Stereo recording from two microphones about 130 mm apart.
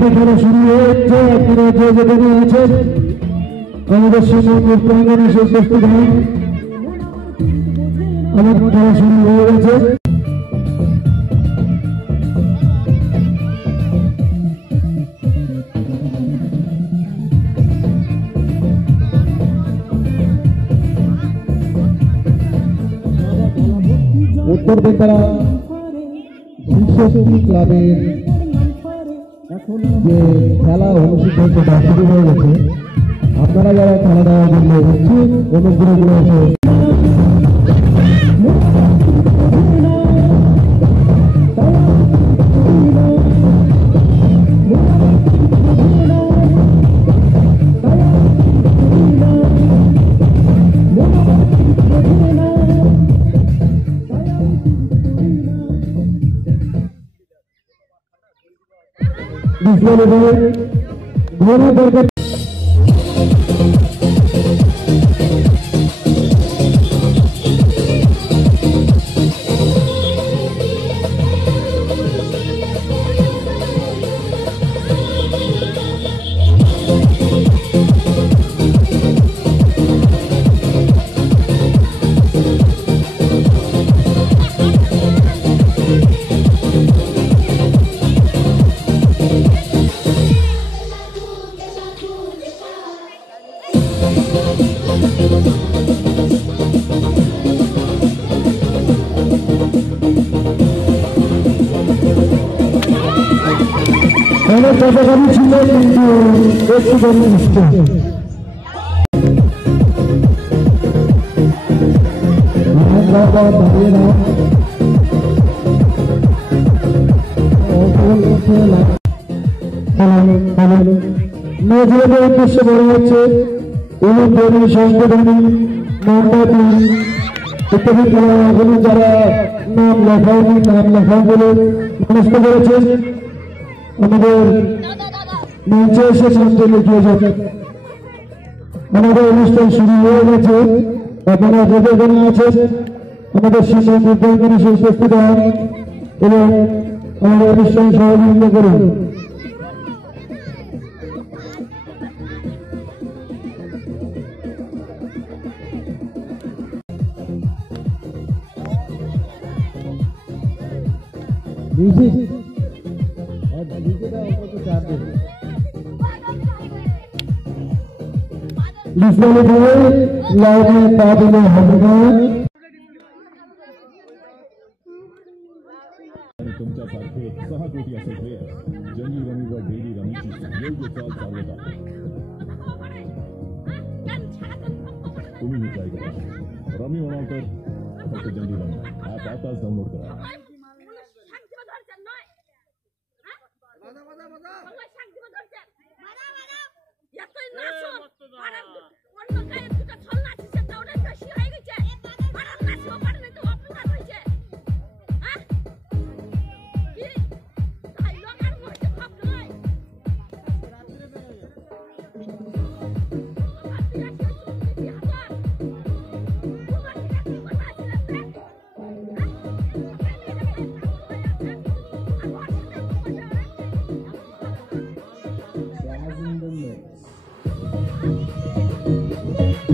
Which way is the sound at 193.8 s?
25° right (ahead or behind).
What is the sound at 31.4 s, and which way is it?
Music, 20° right (ahead or behind).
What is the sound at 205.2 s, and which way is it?
Music, 10° left (ahead or behind).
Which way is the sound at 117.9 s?
25° right (ahead or behind).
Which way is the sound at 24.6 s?
15° right (ahead or behind).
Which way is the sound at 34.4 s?
25° right (ahead or behind).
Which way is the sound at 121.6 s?
Centre (ahead or behind).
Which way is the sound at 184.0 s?
Centre (ahead or behind).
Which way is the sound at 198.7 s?
Centre (ahead or behind).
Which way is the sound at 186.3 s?
5° right (ahead or behind).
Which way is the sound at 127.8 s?
Centre (ahead or behind).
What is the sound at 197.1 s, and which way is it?
Speech, 10° left (ahead or behind).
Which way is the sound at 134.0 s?
Centre (ahead or behind).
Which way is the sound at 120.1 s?
Centre (ahead or behind).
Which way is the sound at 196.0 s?
45° right (ahead or behind).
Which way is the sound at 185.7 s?
Centre (ahead or behind).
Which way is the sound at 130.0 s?
5° right (ahead or behind).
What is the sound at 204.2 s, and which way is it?
Music, 25° left (ahead or behind).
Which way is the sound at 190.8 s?
5° left (ahead or behind).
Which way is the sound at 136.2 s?
Centre (ahead or behind).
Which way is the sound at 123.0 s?
5° left (ahead or behind).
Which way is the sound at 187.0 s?
5° left (ahead or behind).